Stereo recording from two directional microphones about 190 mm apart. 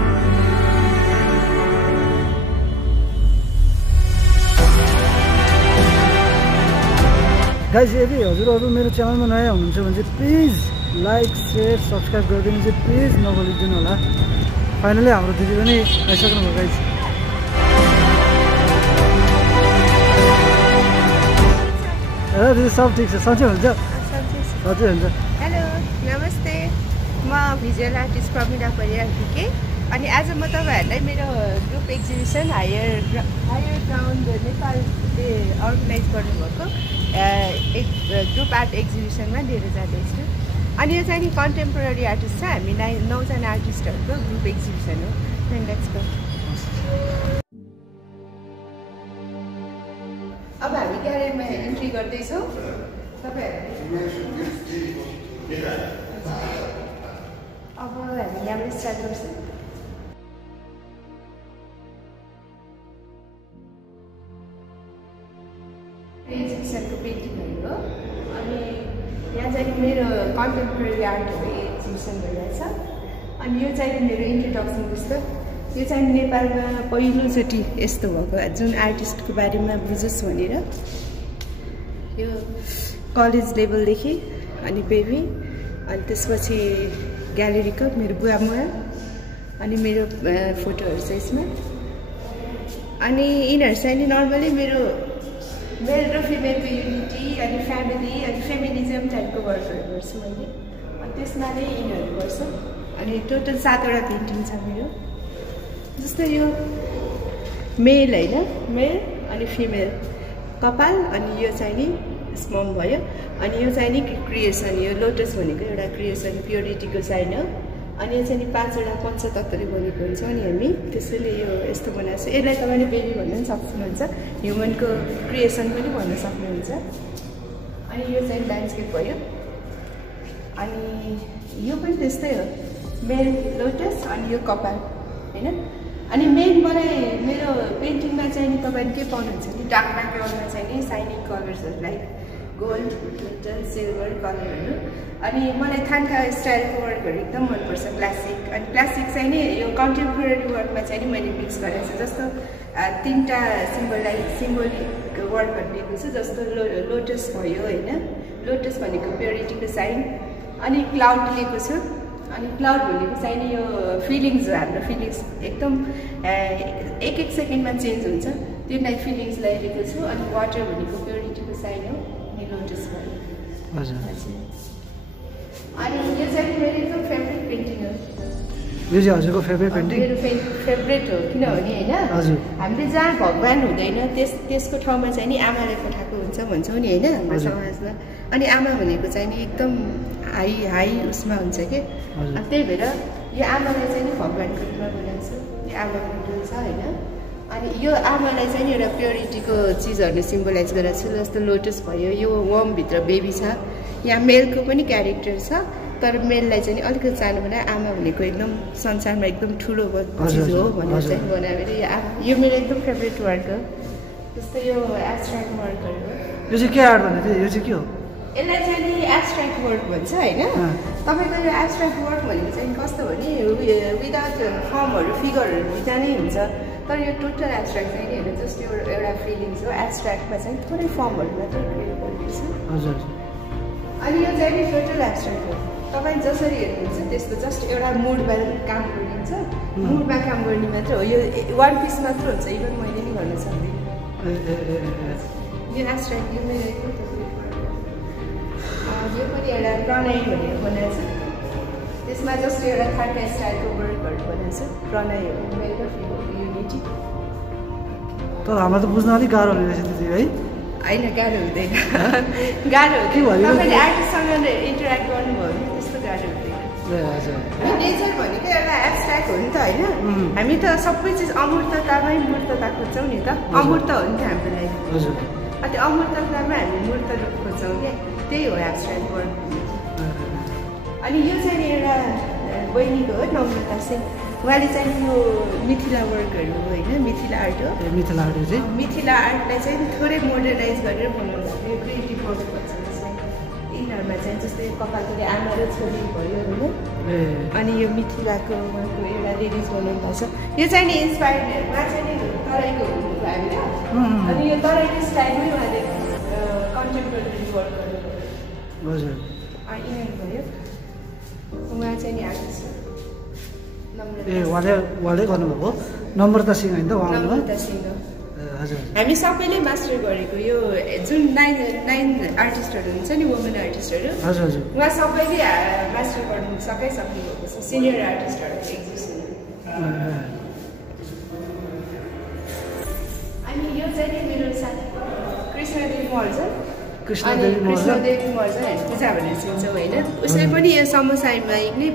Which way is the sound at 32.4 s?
5° left (ahead or behind).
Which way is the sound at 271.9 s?
5° left (ahead or behind).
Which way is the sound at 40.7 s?
10° right (ahead or behind).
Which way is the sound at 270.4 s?
5° left (ahead or behind).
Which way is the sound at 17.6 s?
Centre (ahead or behind).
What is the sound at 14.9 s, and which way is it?
Speech, centre (ahead or behind).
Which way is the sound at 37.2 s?
5° right (ahead or behind).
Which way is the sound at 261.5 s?
5° right (ahead or behind).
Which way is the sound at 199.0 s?
50° left (ahead or behind).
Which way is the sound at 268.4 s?
15° left (ahead or behind).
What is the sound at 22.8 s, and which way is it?
Speech, 10° left (ahead or behind).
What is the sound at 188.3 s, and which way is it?
A woman's voice, 50° left (ahead or behind).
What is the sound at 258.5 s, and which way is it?
A woman's voice, 5° left (ahead or behind).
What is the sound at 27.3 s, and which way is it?
Speech, centre (ahead or behind).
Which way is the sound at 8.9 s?
5° left (ahead or behind).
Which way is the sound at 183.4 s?
25° left (ahead or behind).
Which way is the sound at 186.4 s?
50° left (ahead or behind).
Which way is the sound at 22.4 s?
10° left (ahead or behind).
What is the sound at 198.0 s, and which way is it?
A woman's voice, 30° left (ahead or behind).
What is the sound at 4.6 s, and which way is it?
Music, centre (ahead or behind).